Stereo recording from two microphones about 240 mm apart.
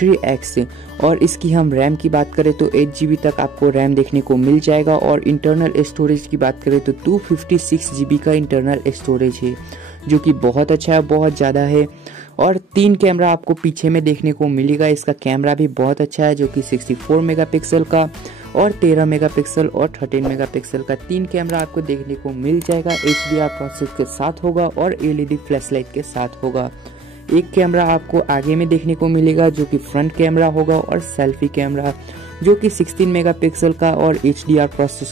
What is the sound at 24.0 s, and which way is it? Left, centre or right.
Speech, right.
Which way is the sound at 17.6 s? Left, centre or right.
Right.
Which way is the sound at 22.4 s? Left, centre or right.
Right.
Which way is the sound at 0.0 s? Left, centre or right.
Right.